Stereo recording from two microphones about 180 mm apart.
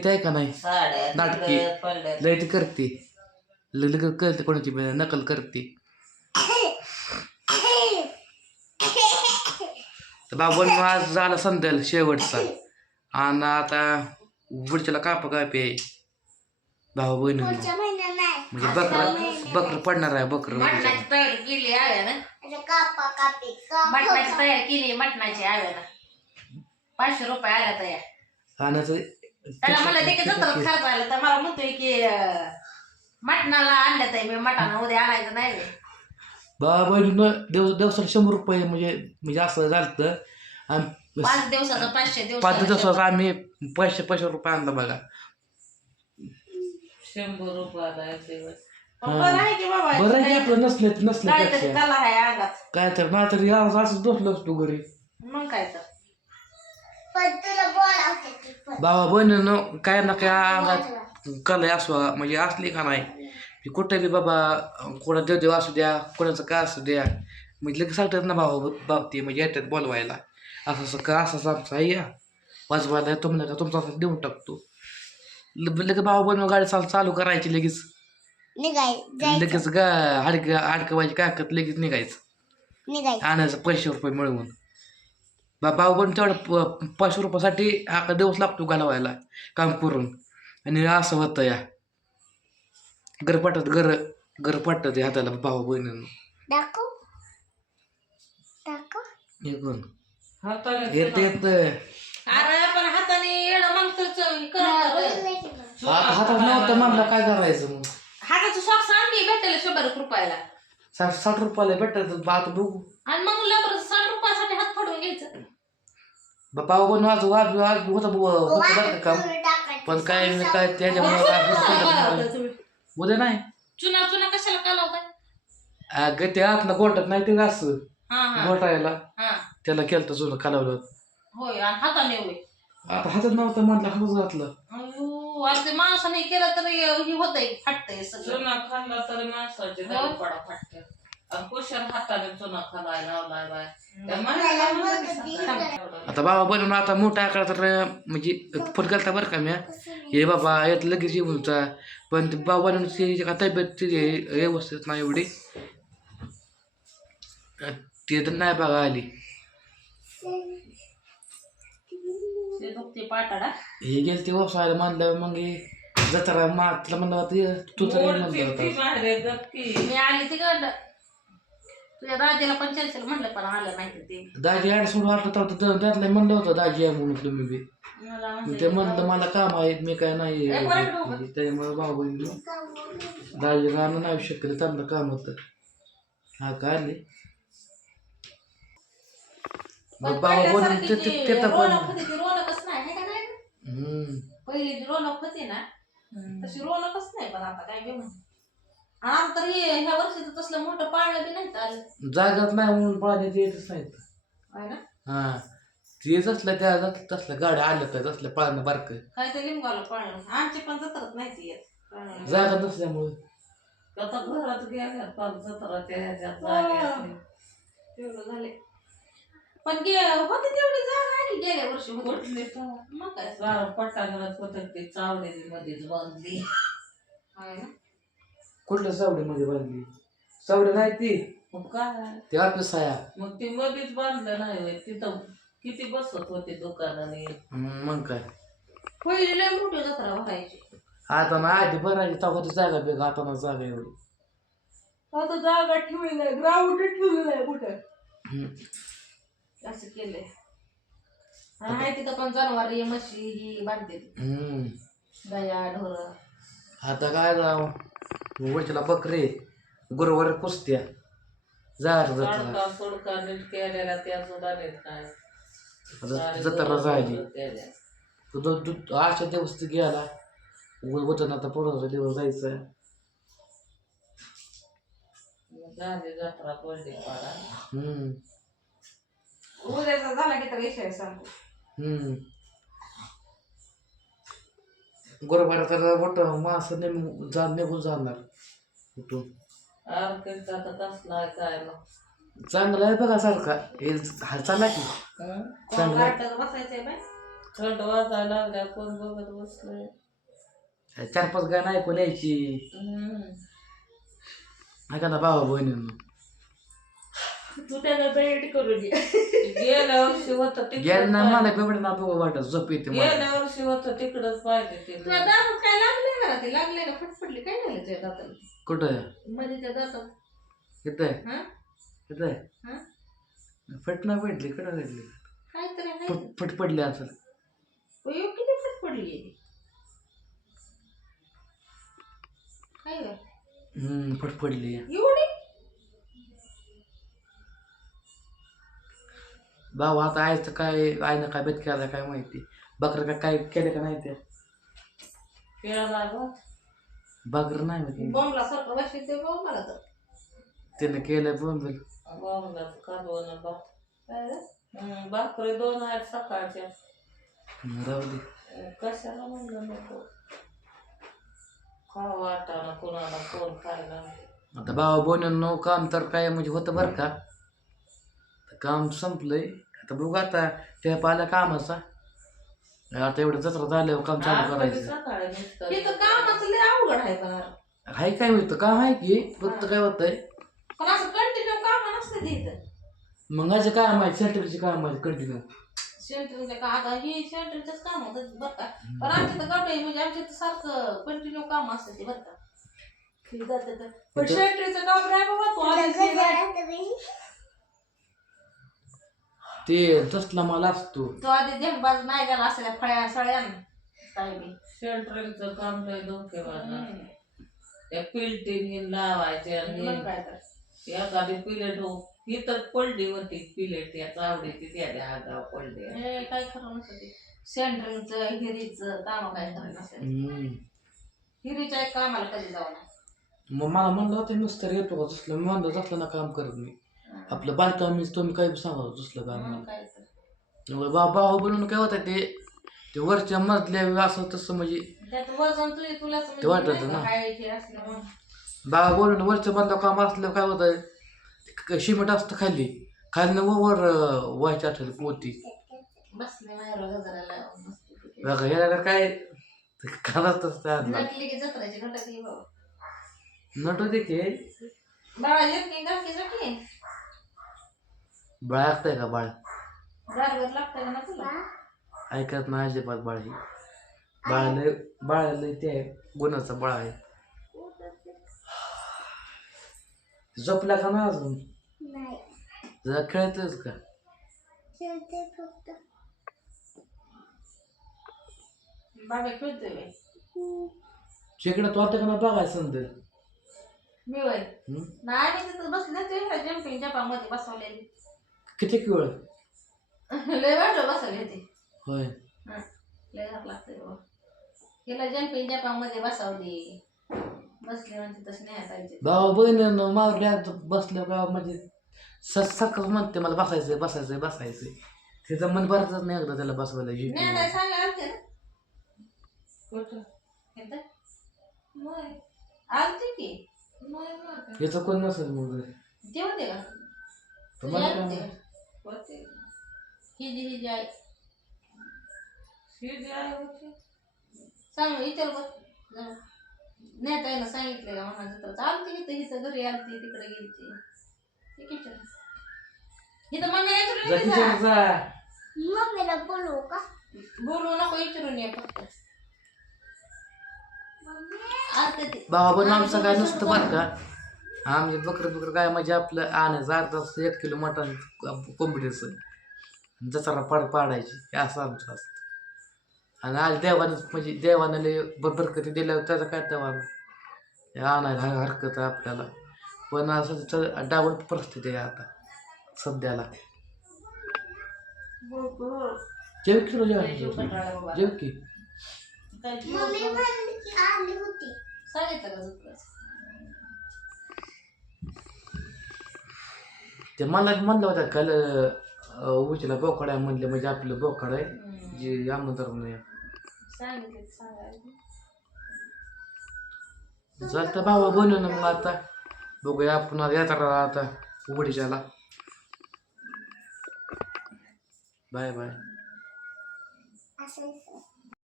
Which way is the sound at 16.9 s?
Centre (ahead or behind).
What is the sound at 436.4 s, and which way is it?
A man's voice, centre (ahead or behind).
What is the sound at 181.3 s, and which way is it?
A man's voice, 35° right (ahead or behind).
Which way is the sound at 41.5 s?
55° left (ahead or behind).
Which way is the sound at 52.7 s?
40° right (ahead or behind).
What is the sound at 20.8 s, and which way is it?
A woman's voice, 65° left (ahead or behind).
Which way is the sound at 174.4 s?
40° right (ahead or behind).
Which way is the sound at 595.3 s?
Centre (ahead or behind).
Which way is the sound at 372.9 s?
5° right (ahead or behind).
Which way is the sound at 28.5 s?
40° right (ahead or behind).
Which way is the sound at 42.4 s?
5° right (ahead or behind).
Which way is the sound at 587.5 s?
5° right (ahead or behind).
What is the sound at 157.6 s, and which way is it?
Speech, 5° right (ahead or behind).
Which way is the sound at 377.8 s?
10° right (ahead or behind).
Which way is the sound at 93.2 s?
Centre (ahead or behind).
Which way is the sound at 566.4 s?
35° right (ahead or behind).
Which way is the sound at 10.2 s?
5° left (ahead or behind).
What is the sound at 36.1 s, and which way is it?
Mantra, 40° right (ahead or behind).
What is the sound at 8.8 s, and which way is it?
Laughter, 40° left (ahead or behind).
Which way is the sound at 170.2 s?
15° left (ahead or behind).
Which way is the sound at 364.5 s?
5° right (ahead or behind).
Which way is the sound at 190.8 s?
Centre (ahead or behind).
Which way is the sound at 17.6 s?
40° left (ahead or behind).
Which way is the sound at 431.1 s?
5° right (ahead or behind).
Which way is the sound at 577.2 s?
10° right (ahead or behind).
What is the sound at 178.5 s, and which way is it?
A man's voice, 40° right (ahead or behind).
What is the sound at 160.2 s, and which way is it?
Speech, 15° left (ahead or behind).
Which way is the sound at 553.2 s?
Centre (ahead or behind).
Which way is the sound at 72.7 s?
Centre (ahead or behind).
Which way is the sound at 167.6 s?
40° right (ahead or behind).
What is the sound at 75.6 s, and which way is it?
A woman's voice, centre (ahead or behind).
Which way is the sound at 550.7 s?
Centre (ahead or behind).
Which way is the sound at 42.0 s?
65° left (ahead or behind).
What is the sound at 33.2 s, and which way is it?
A woman's voice, 15° left (ahead or behind).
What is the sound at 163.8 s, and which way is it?
Speech, 40° right (ahead or behind).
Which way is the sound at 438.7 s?
Centre (ahead or behind).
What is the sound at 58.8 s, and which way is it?
A man's voice, 25° right (ahead or behind).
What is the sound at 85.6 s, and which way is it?
A woman's voice, centre (ahead or behind).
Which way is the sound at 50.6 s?
40° right (ahead or behind).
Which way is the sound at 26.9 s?
10° left (ahead or behind).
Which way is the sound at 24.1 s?
10° left (ahead or behind).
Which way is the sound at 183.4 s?
35° right (ahead or behind).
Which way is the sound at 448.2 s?
10° right (ahead or behind).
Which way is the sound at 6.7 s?
20° right (ahead or behind).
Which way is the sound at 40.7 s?
40° right (ahead or behind).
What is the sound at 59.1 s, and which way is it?
Speech, 10° right (ahead or behind).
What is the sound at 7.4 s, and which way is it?
Laughter, 25° left (ahead or behind).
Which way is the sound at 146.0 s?
Centre (ahead or behind).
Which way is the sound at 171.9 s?
15° left (ahead or behind).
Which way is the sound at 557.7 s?
5° right (ahead or behind).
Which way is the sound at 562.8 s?
15° right (ahead or behind).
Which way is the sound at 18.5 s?
Centre (ahead or behind).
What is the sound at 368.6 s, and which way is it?
Speech, 5° right (ahead or behind).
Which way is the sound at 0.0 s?
25° right (ahead or behind).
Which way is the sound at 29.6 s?
15° left (ahead or behind).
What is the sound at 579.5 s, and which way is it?
A man's voice, 5° right (ahead or behind).